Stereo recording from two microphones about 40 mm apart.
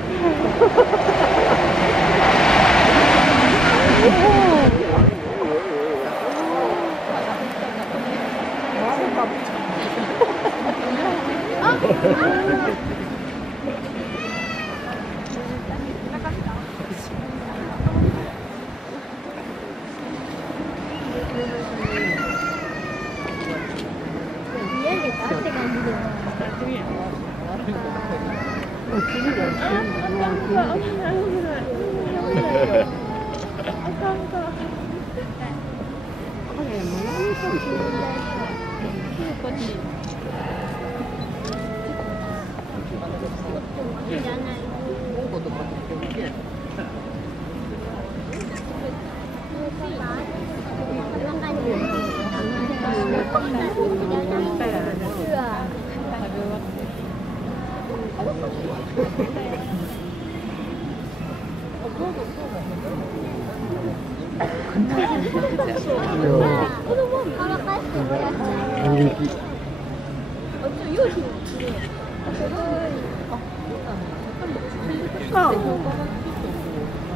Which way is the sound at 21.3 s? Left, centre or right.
Centre.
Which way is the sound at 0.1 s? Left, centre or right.
Centre.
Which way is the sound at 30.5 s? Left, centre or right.
Centre.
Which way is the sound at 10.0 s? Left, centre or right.
Centre.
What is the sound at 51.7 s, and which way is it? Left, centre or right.
Cat, centre.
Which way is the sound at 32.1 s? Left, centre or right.
Centre.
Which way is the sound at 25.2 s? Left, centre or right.
Centre.